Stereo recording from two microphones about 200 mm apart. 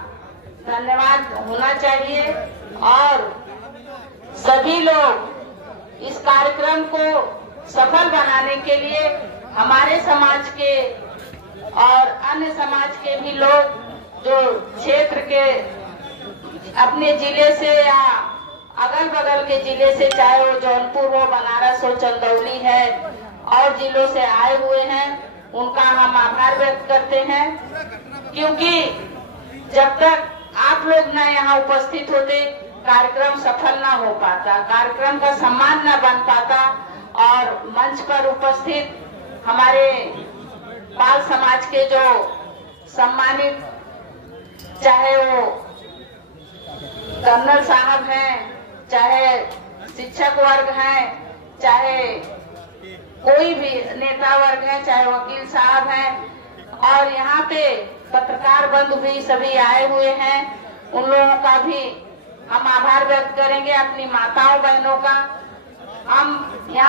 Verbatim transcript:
धन्यवाद होना चाहिए और सभी लोग इस कार्यक्रम को सफल बनाने के लिए हमारे समाज के और अन्य समाज के भी लोग जो क्षेत्र के अपने जिले से या अगल बगल के जिले से, चाहे वो जौनपुर हो, बनारस हो, चंदौली है और जिलों से आए हुए हैं, उनका हम आभार व्यक्त करते हैं। क्योंकि जब तक आप लोग न यहाँ उपस्थित होते कार्यक्रम सफल न हो पाता, कार्यक्रम का सम्मान न बन पाता और मंच पर उपस्थित हमारे बाल समाज के जो सम्मानित, चाहे वो कर्नल साहब हैं, चाहे शिक्षक वर्ग हैं, चाहे कोई भी नेता वर्ग है, चाहे वकील साहब हैं और यहाँ पे पत्रकार बंधु भी सभी आए हुए हैं, उन लोगों का भी हम आभार व्यक्त करेंगे, अपनी माताओं बहनों का। हम यहाँ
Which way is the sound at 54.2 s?
50° right (ahead or behind).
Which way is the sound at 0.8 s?
35° right (ahead or behind).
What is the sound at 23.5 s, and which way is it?
A woman's voice, 40° right (ahead or behind).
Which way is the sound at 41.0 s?
40° right (ahead or behind).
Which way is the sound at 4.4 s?
30° right (ahead or behind).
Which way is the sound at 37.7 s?
40° right (ahead or behind).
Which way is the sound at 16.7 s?
40° right (ahead or behind).